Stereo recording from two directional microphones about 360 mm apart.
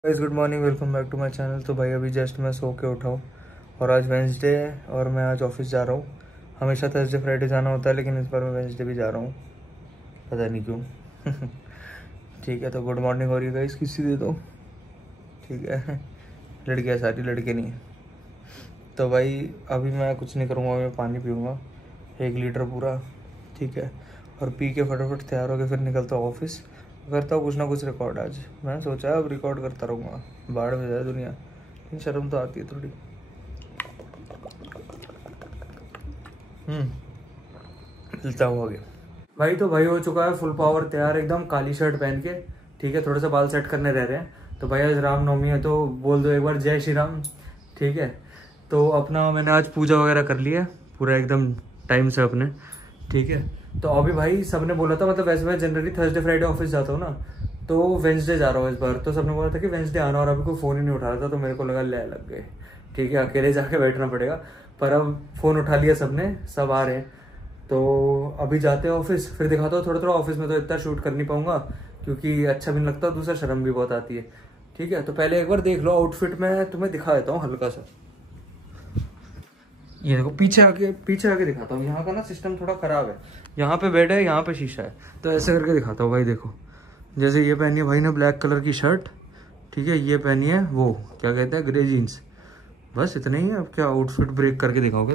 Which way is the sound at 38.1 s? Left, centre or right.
Centre.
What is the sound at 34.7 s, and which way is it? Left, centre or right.
Music, centre.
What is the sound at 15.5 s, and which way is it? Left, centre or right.
A man's voice, centre.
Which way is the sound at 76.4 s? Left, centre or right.
Centre.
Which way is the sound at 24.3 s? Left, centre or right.
Centre.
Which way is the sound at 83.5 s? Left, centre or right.
Centre.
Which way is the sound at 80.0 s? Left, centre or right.
Centre.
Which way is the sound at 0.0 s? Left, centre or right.
Centre.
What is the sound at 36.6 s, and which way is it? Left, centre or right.
Speech, centre.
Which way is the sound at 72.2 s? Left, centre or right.
Centre.